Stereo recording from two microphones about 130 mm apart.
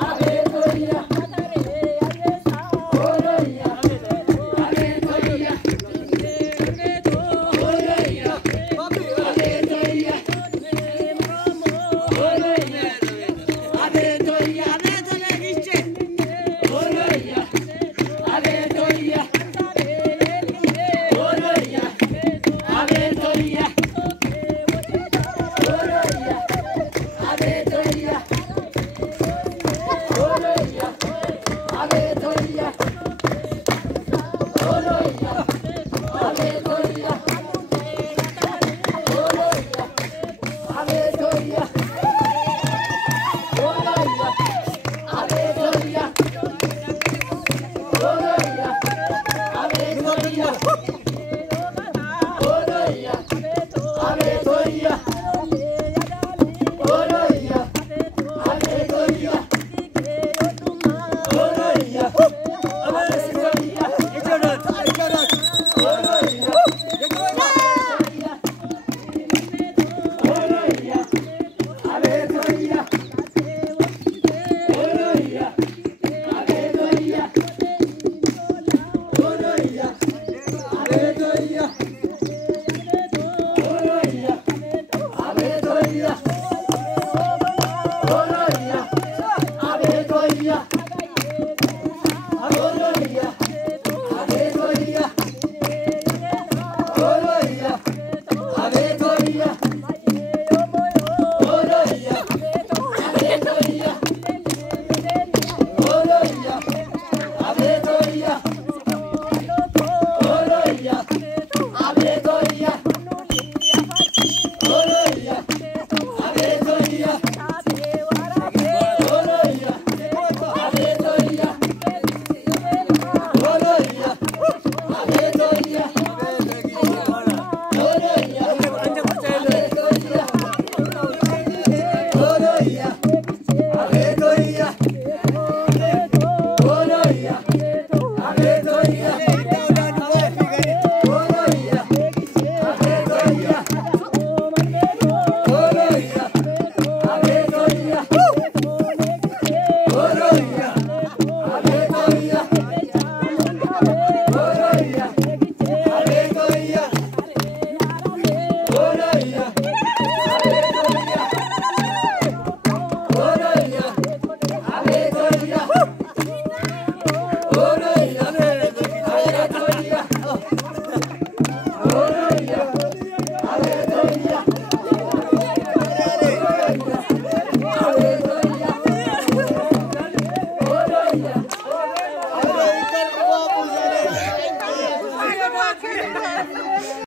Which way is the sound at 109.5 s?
10° right (ahead or behind).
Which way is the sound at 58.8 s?
20° left (ahead or behind).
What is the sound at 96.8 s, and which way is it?
Battle cry, 15° left (ahead or behind).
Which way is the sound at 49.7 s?
25° left (ahead or behind).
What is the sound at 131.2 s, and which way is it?
Music, 20° right (ahead or behind).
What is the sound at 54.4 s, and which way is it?
Music, 15° left (ahead or behind).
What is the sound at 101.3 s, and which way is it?
Music, 40° left (ahead or behind).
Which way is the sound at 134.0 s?
25° left (ahead or behind).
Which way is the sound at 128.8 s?
10° left (ahead or behind).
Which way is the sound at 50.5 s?
10° left (ahead or behind).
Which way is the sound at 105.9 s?
30° left (ahead or behind).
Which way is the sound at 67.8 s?
Centre (ahead or behind).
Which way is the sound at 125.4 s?
50° left (ahead or behind).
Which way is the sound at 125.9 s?
30° left (ahead or behind).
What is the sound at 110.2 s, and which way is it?
Music, 30° left (ahead or behind).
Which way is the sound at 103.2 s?
50° left (ahead or behind).